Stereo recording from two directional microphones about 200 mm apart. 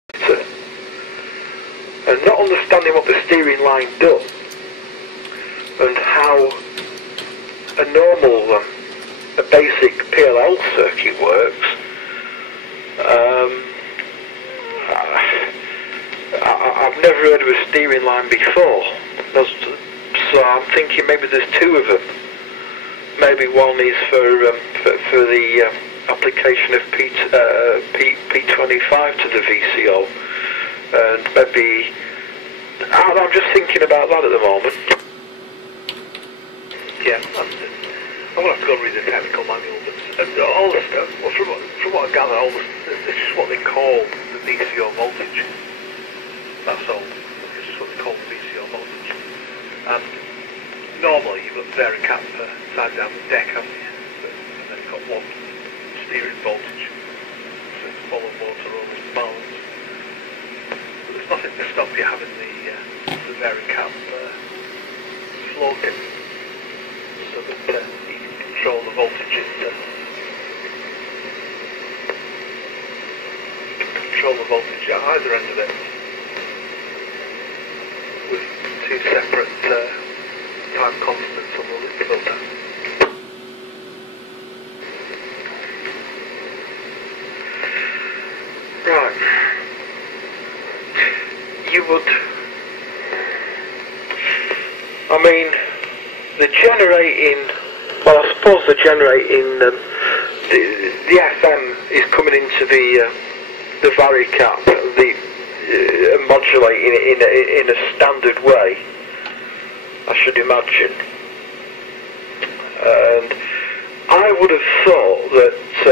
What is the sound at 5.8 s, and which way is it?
Speech, 45° left (ahead or behind).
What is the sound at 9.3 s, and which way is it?
Speech, 45° left (ahead or behind).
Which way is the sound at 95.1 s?
45° left (ahead or behind).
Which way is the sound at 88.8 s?
50° left (ahead or behind).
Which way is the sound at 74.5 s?
45° left (ahead or behind).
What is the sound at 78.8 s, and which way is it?
Radio, 50° left (ahead or behind).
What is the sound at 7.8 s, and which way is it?
Speech, 45° left (ahead or behind).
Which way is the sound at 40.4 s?
45° left (ahead or behind).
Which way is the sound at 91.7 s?
50° left (ahead or behind).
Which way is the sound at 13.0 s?
50° left (ahead or behind).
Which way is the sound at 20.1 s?
50° left (ahead or behind).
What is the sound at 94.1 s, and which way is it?
Radio, 50° left (ahead or behind).